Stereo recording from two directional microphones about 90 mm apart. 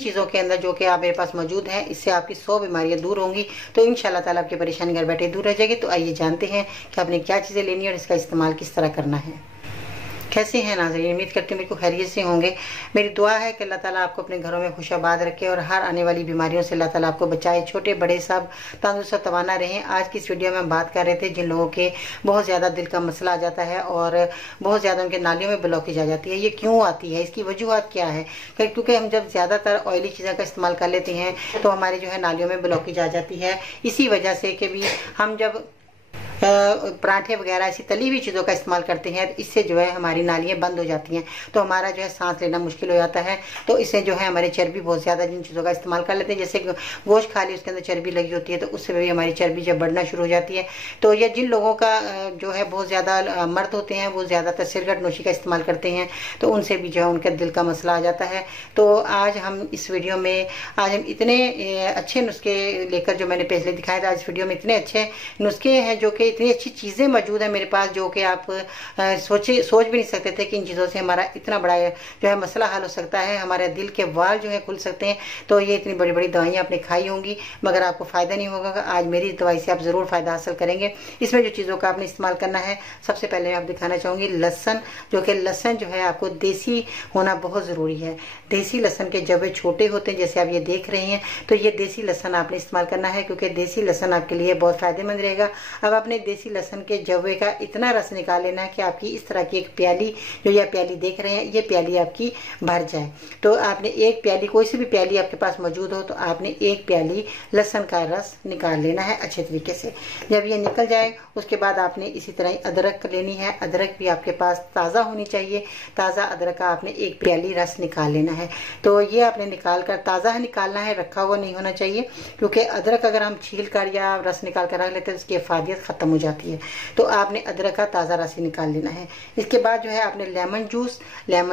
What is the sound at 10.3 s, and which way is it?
A woman's voice, 5° left (ahead or behind).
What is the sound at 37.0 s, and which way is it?
Speech, 10° left (ahead or behind).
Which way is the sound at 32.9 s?
10° right (ahead or behind).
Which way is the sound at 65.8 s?
10° left (ahead or behind).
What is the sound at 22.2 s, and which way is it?
Speech, 10° left (ahead or behind).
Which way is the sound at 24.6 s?
5° left (ahead or behind).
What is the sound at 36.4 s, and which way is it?
Speech, centre (ahead or behind).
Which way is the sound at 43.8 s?
10° left (ahead or behind).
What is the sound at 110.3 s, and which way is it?
Speech, 30° left (ahead or behind).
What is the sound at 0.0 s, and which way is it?
A woman's voice, 5° left (ahead or behind).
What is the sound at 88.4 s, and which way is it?
Speech, 25° left (ahead or behind).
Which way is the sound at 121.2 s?
40° left (ahead or behind).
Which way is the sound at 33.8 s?
15° left (ahead or behind).